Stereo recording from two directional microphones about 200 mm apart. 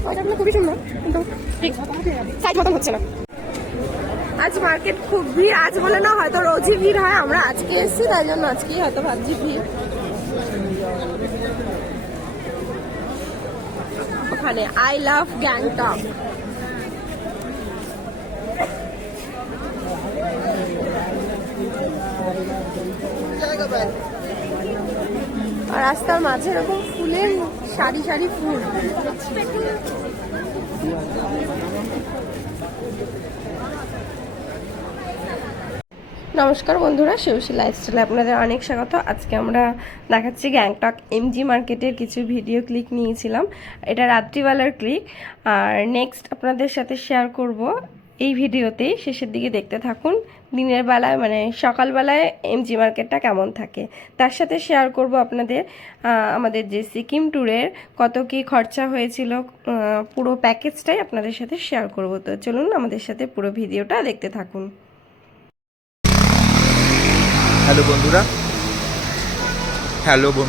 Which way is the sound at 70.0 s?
5° left (ahead or behind).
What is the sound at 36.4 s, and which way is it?
A woman's voice, 20° left (ahead or behind).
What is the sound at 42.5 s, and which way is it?
A woman's voice, 10° left (ahead or behind).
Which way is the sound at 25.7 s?
5° right (ahead or behind).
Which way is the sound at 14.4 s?
25° right (ahead or behind).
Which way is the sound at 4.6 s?
15° right (ahead or behind).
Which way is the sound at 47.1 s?
5° left (ahead or behind).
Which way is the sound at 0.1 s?
15° right (ahead or behind).